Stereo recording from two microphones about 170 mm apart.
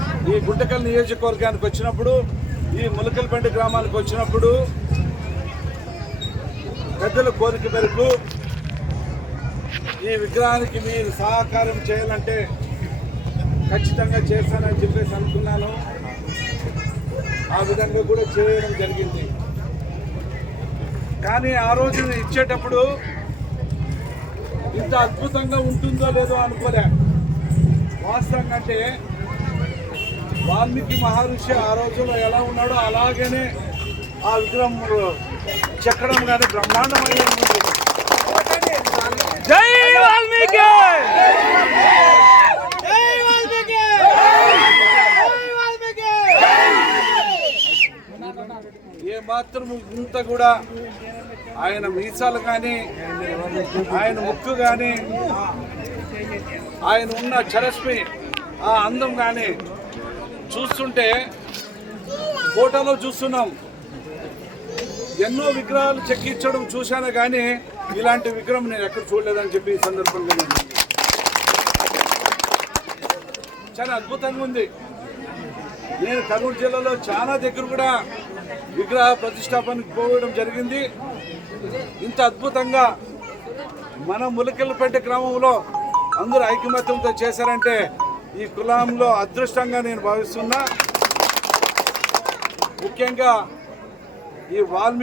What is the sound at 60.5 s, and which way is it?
A man's voice, centre (ahead or behind).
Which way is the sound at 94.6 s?
Centre (ahead or behind).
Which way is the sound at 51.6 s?
Centre (ahead or behind).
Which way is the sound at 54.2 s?
5° right (ahead or behind).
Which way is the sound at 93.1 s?
Centre (ahead or behind).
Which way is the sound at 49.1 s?
5° right (ahead or behind).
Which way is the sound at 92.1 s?
15° right (ahead or behind).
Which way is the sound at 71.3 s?
20° right (ahead or behind).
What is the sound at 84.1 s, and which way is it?
Speech, 5° right (ahead or behind).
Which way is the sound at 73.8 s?
5° right (ahead or behind).